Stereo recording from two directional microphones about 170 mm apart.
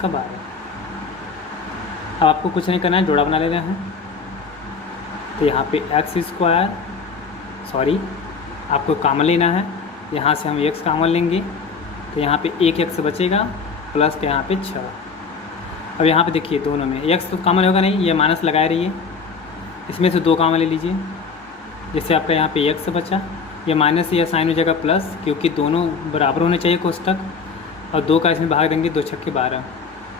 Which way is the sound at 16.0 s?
35° left (ahead or behind).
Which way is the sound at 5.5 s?
35° left (ahead or behind).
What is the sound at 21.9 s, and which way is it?
Speech, 35° left (ahead or behind).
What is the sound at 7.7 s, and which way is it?
Speech, 35° left (ahead or behind).